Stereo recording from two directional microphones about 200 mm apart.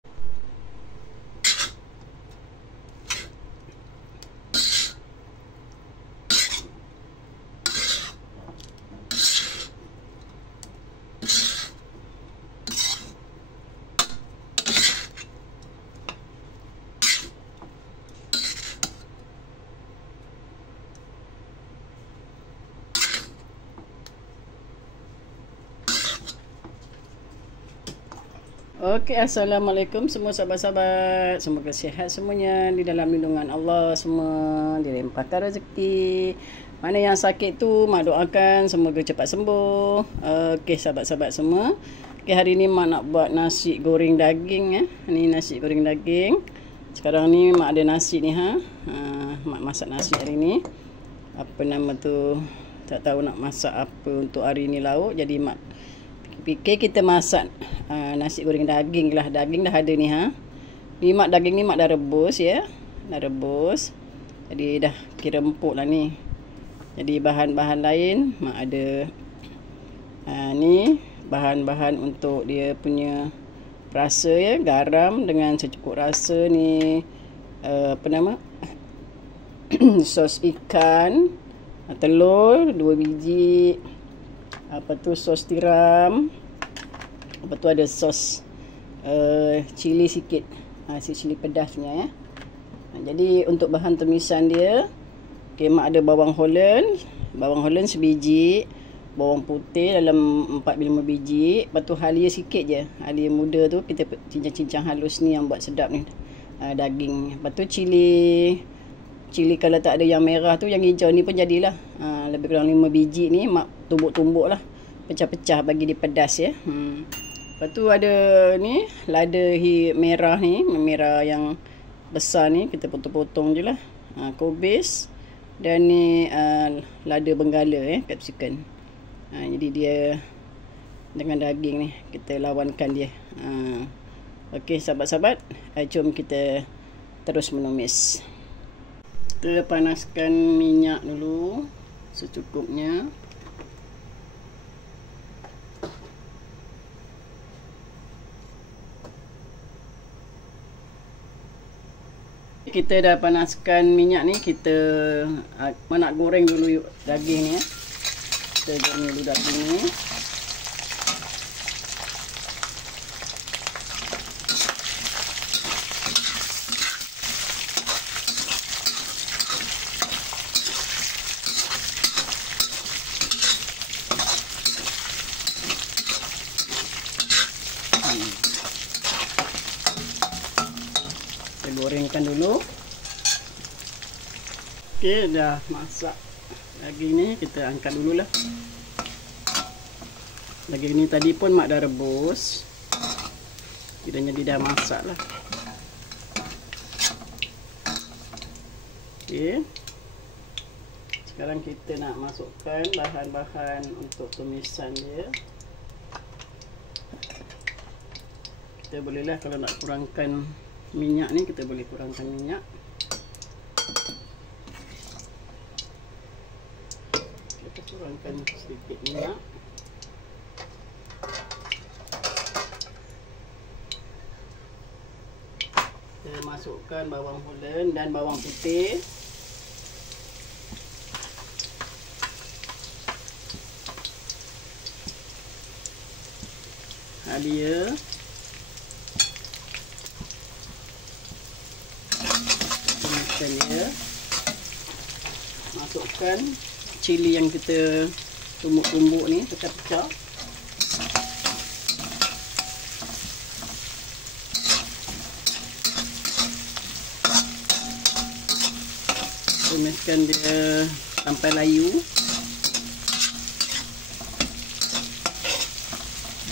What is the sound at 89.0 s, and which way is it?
Speech, 40° left (ahead or behind).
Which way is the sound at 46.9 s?
25° left (ahead or behind).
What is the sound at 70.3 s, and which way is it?
Speech, 40° left (ahead or behind).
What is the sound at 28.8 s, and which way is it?
Speech, 10° left (ahead or behind).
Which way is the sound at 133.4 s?
40° left (ahead or behind).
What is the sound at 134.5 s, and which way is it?
Speech, 40° left (ahead or behind).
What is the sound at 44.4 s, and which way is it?
Speech, 45° left (ahead or behind).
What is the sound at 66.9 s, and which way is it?
Speech, 35° left (ahead or behind).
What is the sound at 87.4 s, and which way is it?
Speech, 40° left (ahead or behind).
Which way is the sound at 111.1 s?
40° left (ahead or behind).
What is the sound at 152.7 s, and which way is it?
Speech, 45° left (ahead or behind).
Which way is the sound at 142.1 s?
45° left (ahead or behind).